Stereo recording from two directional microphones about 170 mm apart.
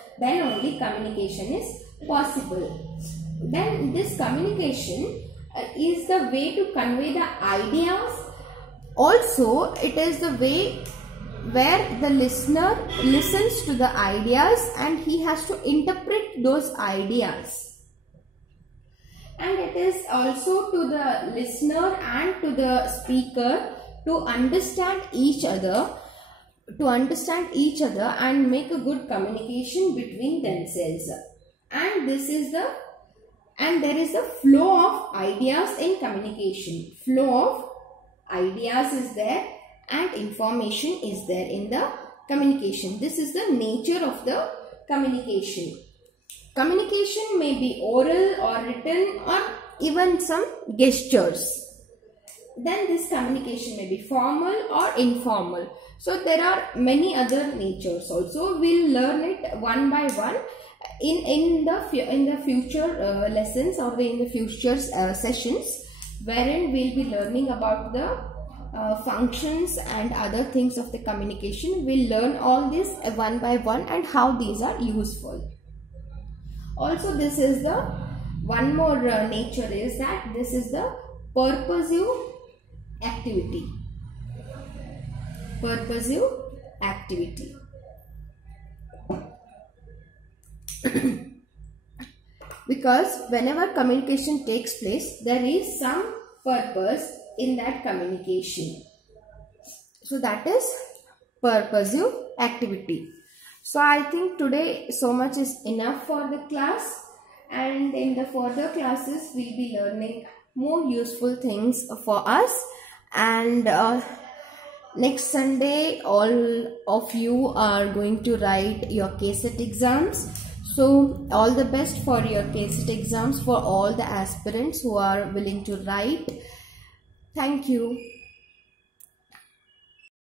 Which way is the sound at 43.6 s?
45° left (ahead or behind).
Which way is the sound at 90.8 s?
25° left (ahead or behind).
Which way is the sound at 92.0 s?
20° left (ahead or behind).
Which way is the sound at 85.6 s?
40° left (ahead or behind).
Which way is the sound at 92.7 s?
20° left (ahead or behind).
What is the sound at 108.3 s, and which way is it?
Speech, 45° left (ahead or behind).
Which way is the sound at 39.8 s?
45° left (ahead or behind).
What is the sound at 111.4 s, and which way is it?
A woman's voice, 20° left (ahead or behind).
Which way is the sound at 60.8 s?
30° left (ahead or behind).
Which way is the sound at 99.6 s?
25° left (ahead or behind).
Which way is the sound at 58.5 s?
35° left (ahead or behind).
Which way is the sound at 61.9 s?
40° left (ahead or behind).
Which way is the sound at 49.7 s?
15° left (ahead or behind).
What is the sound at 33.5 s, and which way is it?
A woman's voice, 35° left (ahead or behind).